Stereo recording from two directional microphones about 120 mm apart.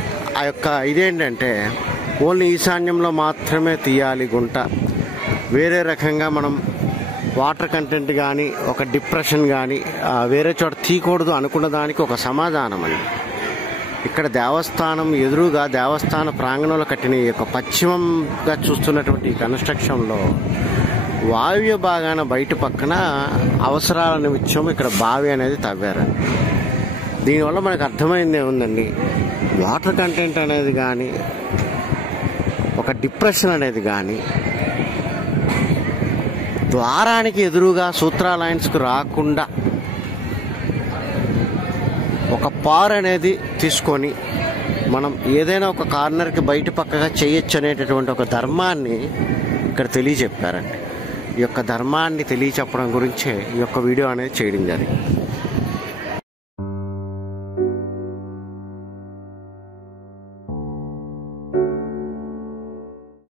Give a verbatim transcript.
ఆ యొక్క ఇదేంటంటే ఓన్లీ ఈశాన్యంలో మాత్రమే తీయాలి గుంట. వేరే రకంగా మనం వాటర్ కంటెంట్ కానీ ఒక డిప్రెషన్ కానీ వేరే చోట తీయకూడదు అనుకున్న దానికి ఒక సమాధానం అండి. ఇక్కడ దేవస్థానం ఎదురుగా దేవస్థాన ప్రాంగణంలో కట్టిన ఈ యొక్క పశ్చిమంగా చూస్తున్నటువంటి ఈ కన్స్ట్రక్షన్లో వాయువ్య భాగాన బయట పక్కన అవసరాల నిమిత్తం ఇక్కడ బావి అనేది తవ్వారండి. దీనివల్ల మనకు అర్థమైంది ఏముందండి, వాటర్ కంటెంట్ అనేది కానీ ఒక డిప్రెషన్ అనేది కానీ ద్వారానికి ఎదురుగా సూత్రా లైన్స్కు రాకుండా ఒక పార్ అనేది తీసుకొని మనం ఏదైనా ఒక కార్నర్కి బయట పక్కగా చేయొచ్చు అనేటటువంటి ఒక ధర్మాన్ని ఇక్కడ తెలియచెప్పారండి. ఈ యొక్క ధర్మాన్ని తెలియచెప్పడం గురించే ఈ యొక్క వీడియో అనేది చేయడం జరిగింది.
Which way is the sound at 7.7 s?
30° left (ahead or behind).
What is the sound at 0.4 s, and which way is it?
Speech, 5° left (ahead or behind).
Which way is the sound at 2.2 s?
15° left (ahead or behind).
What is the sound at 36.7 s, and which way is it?
Speech, 5° right (ahead or behind).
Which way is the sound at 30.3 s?
35° left (ahead or behind).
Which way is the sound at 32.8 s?
25° left (ahead or behind).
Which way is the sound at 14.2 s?
Centre (ahead or behind).